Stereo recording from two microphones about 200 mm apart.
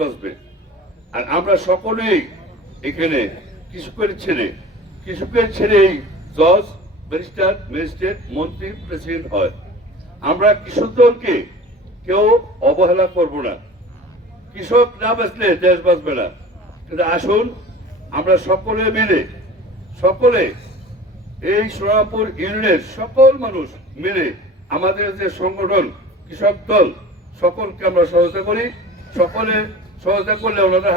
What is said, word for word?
আসবে। আর আমরা সকলেই এখানে কৃষকের ছেলে, কৃষকের ছেলেই জজ, ব্যারিস্টার, ম্যাজিস্ট্রেট, মন্ত্রী, প্রেসিডেন্ট হয়। আমরা কৃষক দলকে কেউ অবহেলা করব না। কৃষক না বাঁচলে দেশ বাঁচবে না। কিন্তু আসুন আমরা সকলে মিলে, সকলে এই সোনাপুর ইউনিয়নের সকল মানুষ মিলে আমাদের যে সংগঠন কৃষক দল, সকলকে আমরা সহযোগিতা করি। সকলে সহযোগিতা করলে ওনারা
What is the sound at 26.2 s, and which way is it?
A man's voice, 35° right (ahead or behind).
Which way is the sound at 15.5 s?
35° right (ahead or behind).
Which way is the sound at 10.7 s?
35° right (ahead or behind).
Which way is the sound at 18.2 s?
45° right (ahead or behind).